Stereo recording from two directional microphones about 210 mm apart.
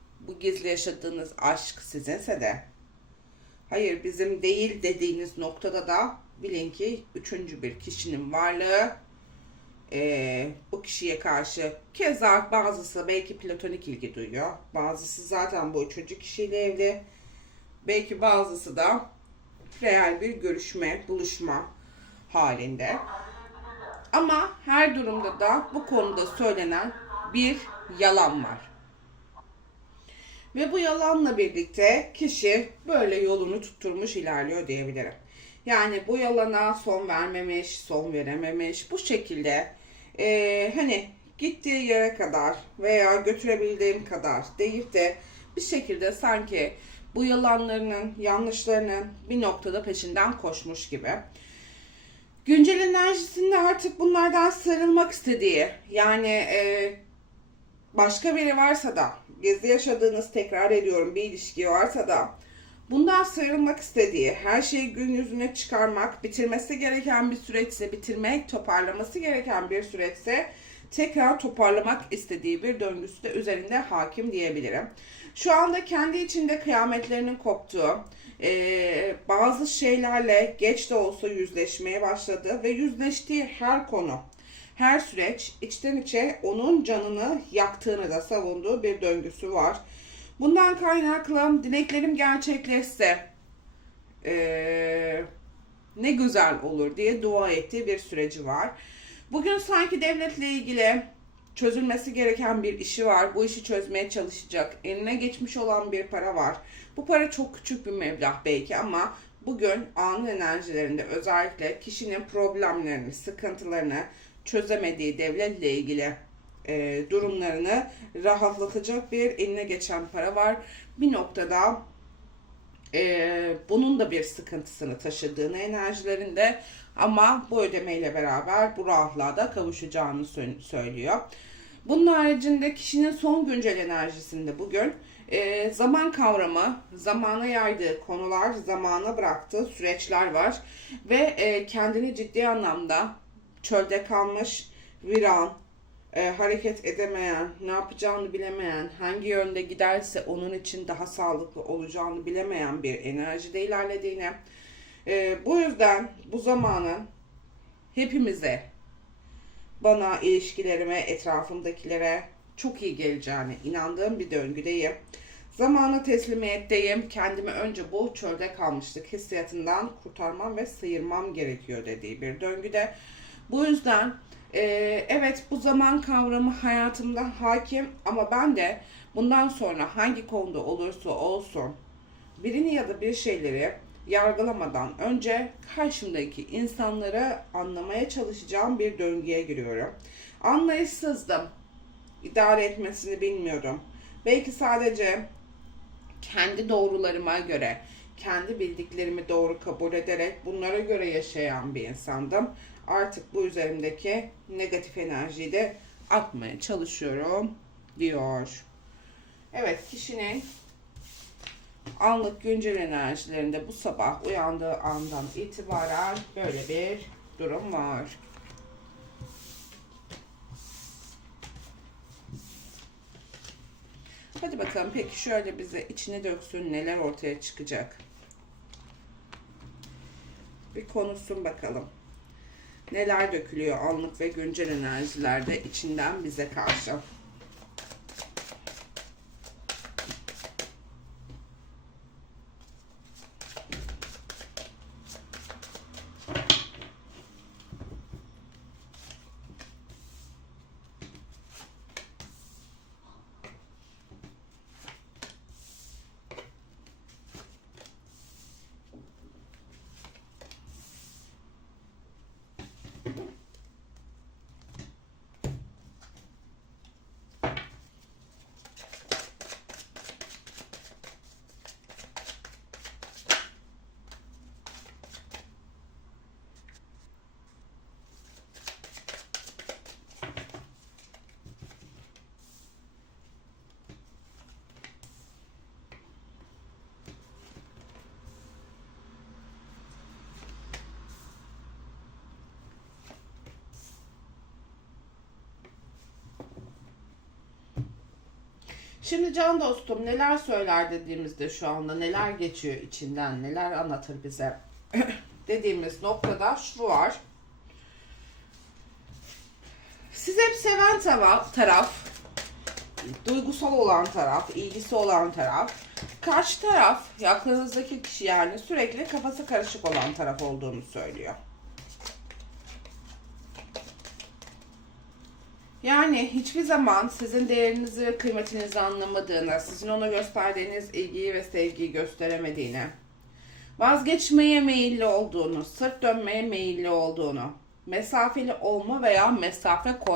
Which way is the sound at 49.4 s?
40° right (ahead or behind).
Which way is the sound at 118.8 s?
40° right (ahead or behind).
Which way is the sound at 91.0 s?
40° right (ahead or behind).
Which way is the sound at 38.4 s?
40° right (ahead or behind).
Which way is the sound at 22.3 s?
45° right (ahead or behind).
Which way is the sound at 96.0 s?
40° right (ahead or behind).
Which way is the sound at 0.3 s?
45° right (ahead or behind).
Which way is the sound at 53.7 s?
40° left (ahead or behind).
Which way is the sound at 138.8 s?
40° right (ahead or behind).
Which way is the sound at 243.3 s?
10° right (ahead or behind).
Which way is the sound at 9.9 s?
40° right (ahead or behind).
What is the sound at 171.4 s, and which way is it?
Speech, 40° right (ahead or behind).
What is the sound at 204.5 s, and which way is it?
Speech, 40° right (ahead or behind).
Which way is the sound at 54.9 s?
40° right (ahead or behind).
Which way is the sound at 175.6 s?
45° right (ahead or behind).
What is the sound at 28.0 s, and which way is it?
Speech, 45° right (ahead or behind).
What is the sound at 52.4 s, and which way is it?
Speech, 40° right (ahead or behind).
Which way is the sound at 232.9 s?
40° right (ahead or behind).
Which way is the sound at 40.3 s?
40° left (ahead or behind).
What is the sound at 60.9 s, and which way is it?
Speech, 40° right (ahead or behind).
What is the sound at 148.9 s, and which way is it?
Speech, 40° right (ahead or behind).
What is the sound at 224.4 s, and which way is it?
Speech, 40° right (ahead or behind).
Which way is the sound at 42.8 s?
45° right (ahead or behind).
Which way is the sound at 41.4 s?
45° right (ahead or behind).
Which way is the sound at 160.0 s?
40° right (ahead or behind).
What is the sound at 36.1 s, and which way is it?
Speech, 40° right (ahead or behind).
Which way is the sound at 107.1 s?
40° right (ahead or behind).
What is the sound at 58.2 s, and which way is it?
Speech, 40° right (ahead or behind).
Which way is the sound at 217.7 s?
40° right (ahead or behind).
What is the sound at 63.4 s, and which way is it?
Speech, 45° right (ahead or behind).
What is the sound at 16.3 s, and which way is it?
Speech, 45° right (ahead or behind).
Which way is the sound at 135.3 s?
40° right (ahead or behind).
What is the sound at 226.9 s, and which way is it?
Speech, 40° right (ahead or behind).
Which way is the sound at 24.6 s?
40° right (ahead or behind).